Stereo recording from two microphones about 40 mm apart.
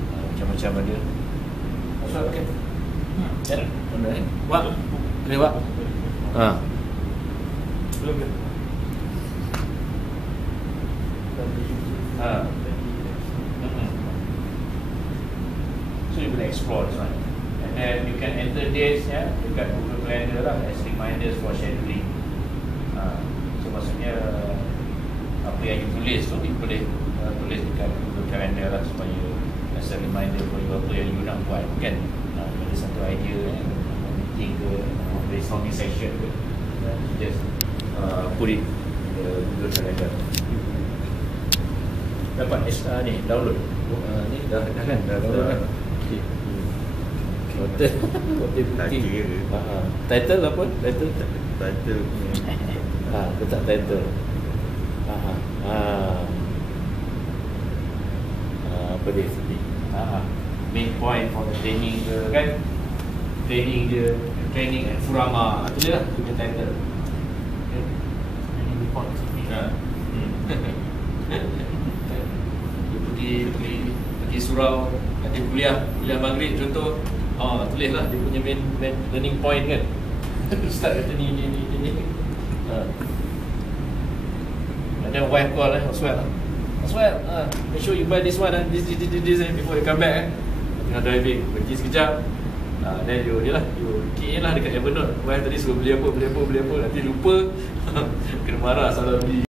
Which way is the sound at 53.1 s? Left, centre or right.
Left.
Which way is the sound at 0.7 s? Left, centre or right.
Centre.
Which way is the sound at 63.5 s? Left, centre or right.
Centre.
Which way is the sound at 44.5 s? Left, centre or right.
Centre.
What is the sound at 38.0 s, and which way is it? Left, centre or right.
Speech, centre.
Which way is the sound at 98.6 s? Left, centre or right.
Centre.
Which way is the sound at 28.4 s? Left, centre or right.
Centre.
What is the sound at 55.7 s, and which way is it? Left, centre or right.
Speech, left.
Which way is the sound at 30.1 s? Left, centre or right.
Centre.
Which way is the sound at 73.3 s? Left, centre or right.
Centre.